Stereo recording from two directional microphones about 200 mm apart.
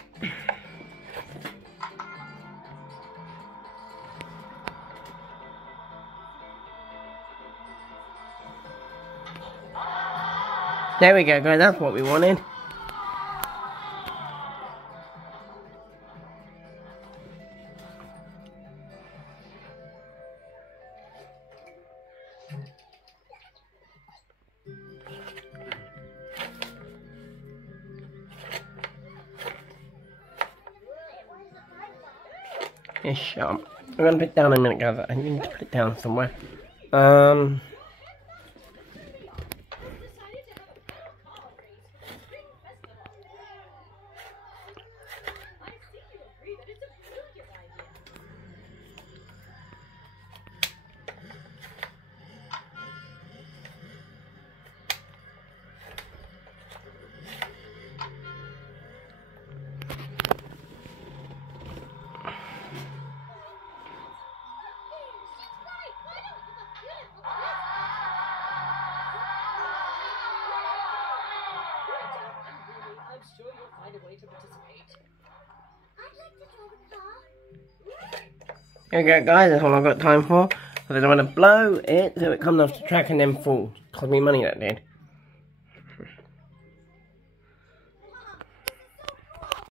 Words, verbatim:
There we go, guys, that's what we wanted. It's sharp. I'm going to put it down in a minute, guys. I need to put it down somewhere. Um... Okay, guys, that's all I've got time for. So then I'm going to blow it so it comes off the track and then falls. Cost me money, that did.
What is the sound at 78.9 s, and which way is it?
Speech, 5° right (ahead or behind).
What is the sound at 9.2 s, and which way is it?
Music, 30° left (ahead or behind).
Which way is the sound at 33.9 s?
10° left (ahead or behind).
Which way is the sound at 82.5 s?
30° left (ahead or behind).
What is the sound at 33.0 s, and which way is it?
Speech, centre (ahead or behind).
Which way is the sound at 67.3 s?
20° left (ahead or behind).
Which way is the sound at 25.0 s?
35° right (ahead or behind).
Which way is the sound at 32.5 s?
30° right (ahead or behind).